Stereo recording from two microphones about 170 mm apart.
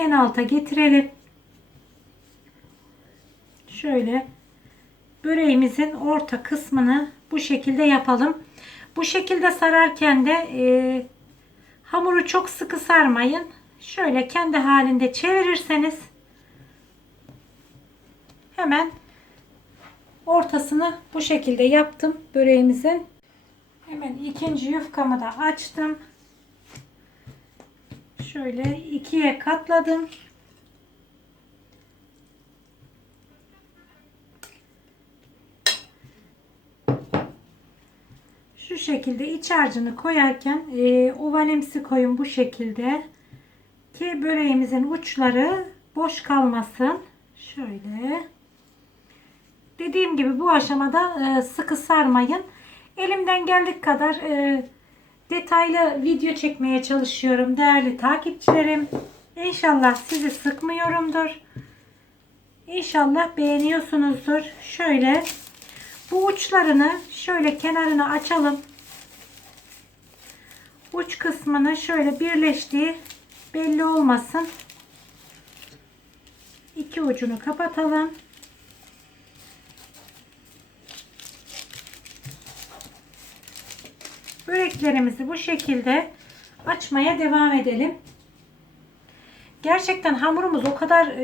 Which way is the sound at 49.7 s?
5° left (ahead or behind).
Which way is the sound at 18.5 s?
Centre (ahead or behind).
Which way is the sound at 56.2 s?
40° left (ahead or behind).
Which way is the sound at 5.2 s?
Centre (ahead or behind).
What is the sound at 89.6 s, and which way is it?
Speech, 5° right (ahead or behind).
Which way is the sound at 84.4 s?
10° left (ahead or behind).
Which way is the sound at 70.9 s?
15° left (ahead or behind).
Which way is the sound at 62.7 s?
10° left (ahead or behind).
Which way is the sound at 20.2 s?
30° left (ahead or behind).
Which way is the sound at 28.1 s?
10° left (ahead or behind).